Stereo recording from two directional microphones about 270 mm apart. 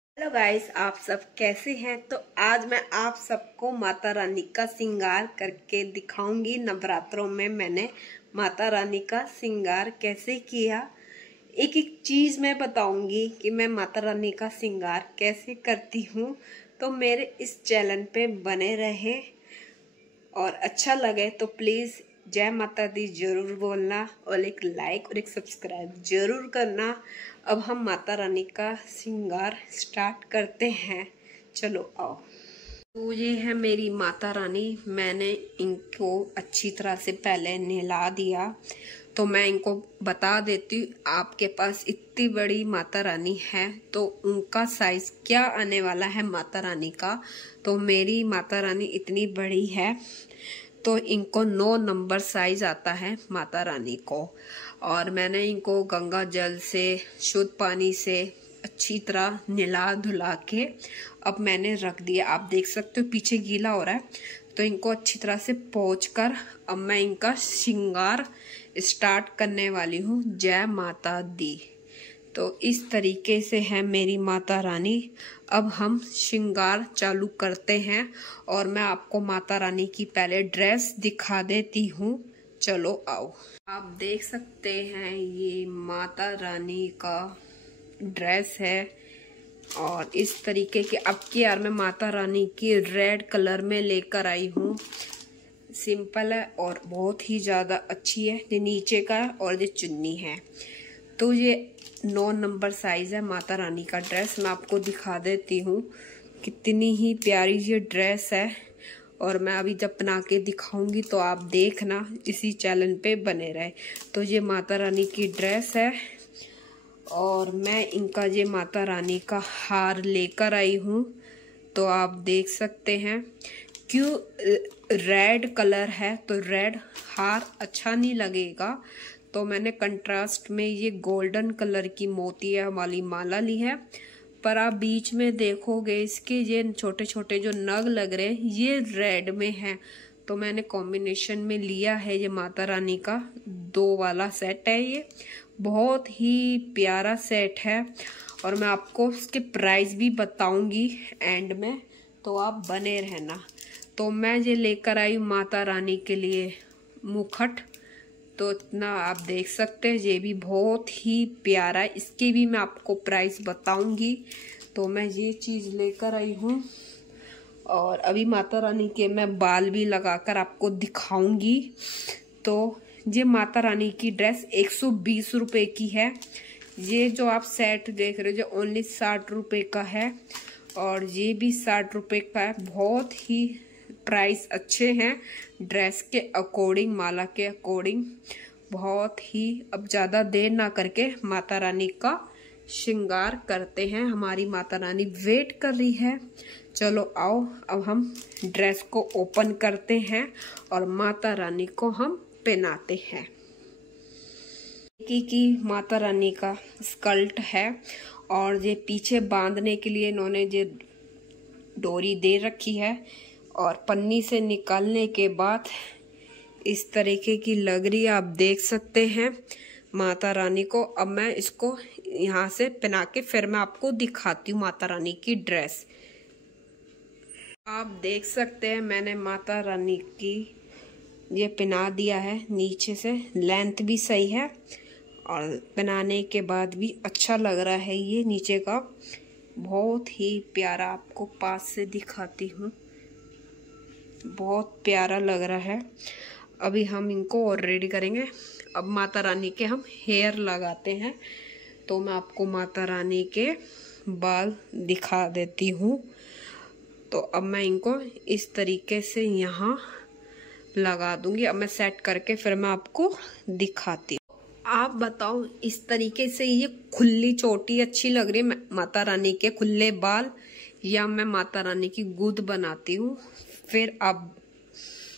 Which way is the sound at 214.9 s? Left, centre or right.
Centre.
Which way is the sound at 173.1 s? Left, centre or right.
Centre.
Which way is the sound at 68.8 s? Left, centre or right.
Centre.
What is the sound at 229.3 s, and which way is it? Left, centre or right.
Speech, centre.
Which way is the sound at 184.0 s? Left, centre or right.
Centre.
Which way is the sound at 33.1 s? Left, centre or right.
Centre.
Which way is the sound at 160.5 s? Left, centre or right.
Centre.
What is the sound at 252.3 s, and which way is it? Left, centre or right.
A woman's voice, centre.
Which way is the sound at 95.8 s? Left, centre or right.
Centre.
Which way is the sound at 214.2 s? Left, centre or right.
Right.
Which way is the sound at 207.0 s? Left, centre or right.
Centre.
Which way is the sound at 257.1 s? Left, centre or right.
Centre.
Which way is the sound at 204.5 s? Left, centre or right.
Centre.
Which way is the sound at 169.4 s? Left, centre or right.
Centre.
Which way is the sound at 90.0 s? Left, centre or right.
Centre.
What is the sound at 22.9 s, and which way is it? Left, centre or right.
A woman's voice, centre.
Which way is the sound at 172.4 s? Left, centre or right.
Centre.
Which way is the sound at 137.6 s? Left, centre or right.
Centre.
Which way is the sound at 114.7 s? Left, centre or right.
Centre.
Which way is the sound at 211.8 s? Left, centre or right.
Centre.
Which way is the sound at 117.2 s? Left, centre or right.
Centre.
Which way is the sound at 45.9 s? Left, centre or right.
Centre.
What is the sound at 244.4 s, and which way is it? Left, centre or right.
Speech, centre.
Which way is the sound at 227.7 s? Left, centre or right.
Centre.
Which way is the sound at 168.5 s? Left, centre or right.
Centre.